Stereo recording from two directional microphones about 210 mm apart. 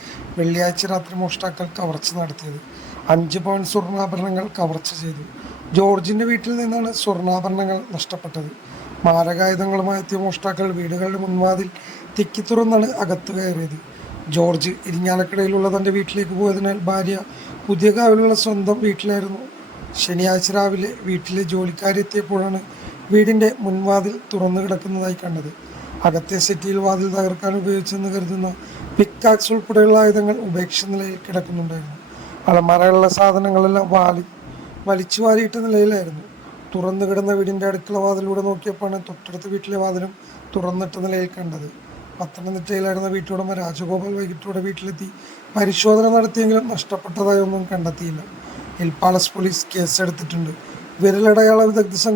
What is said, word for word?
വെള്ളിയാഴ്ച രാത്രി മോഷ്ടാക്കൾ കവർച്ച നടത്തിയത്. അഞ്ച് പവൻ സ്വർണ്ണാഭരണങ്ങൾ കവർച്ച ചെയ്തു. ജോർജിൻ്റെ വീട്ടിൽ നിന്നാണ് സ്വർണ്ണാഭരണങ്ങൾ നഷ്ടപ്പെട്ടത്. മാരകായുധങ്ങളുമായി എത്തിയ മോഷ്ടാക്കൾ വീടുകളുടെ മുൻവാതിൽ തിക്കി തുറന്നാണ് അകത്തു കയറിയത്. ജോർജ് ഇരിങ്ങാലക്കുടയിലുള്ള തൻ്റെ വീട്ടിലേക്ക് പോയതിനാൽ ഭാര്യ പുതിയ കാവിലുള്ള സ്വന്തം വീട്ടിലായിരുന്നു. ശനിയാഴ്ച രാവിലെ വീട്ടിലെ ജോലിക്കാരെത്തിയപ്പോഴാണ് വീടിൻ്റെ മുൻവാതിൽ തുറന്നു കിടക്കുന്നതായി കണ്ടത്. അകത്തെ സെറ്റിയിൽ വാതിൽ തകർക്കാൻ ഉപയോഗിച്ചെന്ന് കരുതുന്ന പിക്കാക്സ് ഉൾപ്പെടെയുള്ള ആയുധങ്ങൾ ഉപേക്ഷിച്ച നിലയിൽ കിടക്കുന്നുണ്ടായിരുന്നു. അലമാരകളിലെ സാധനങ്ങളെല്ലാം വാലി വലിച്ചു വാരിയിട്ട നിലയിലായിരുന്നു. തുറന്നു കിടന്ന വീടിൻ്റെ അടുക്കള വാതിലൂടെ നോക്കിയപ്പോഴാണ് തൊട്ടടുത്ത വീട്ടിലെ വാതിലും തുറന്നിട്ട നിലയിൽ കണ്ടത്. പത്തനംതിട്ടയിലായിരുന്ന വീട്ടുടമ രാജഗോപാൽ വൈകിട്ടോടെ വീട്ടിലെത്തി പരിശോധന നടത്തിയെങ്കിലും നഷ്ടപ്പെട്ടതായി ഒന്നും കണ്ടെത്തിയില്ല. ഹിൽ പാലസ് പോലീസ് കേസെടുത്തിട്ടുണ്ട്. വിരലടയാള വിദഗ്ധ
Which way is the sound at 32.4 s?
40° right (ahead or behind).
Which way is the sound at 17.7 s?
35° right (ahead or behind).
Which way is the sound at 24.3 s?
35° right (ahead or behind).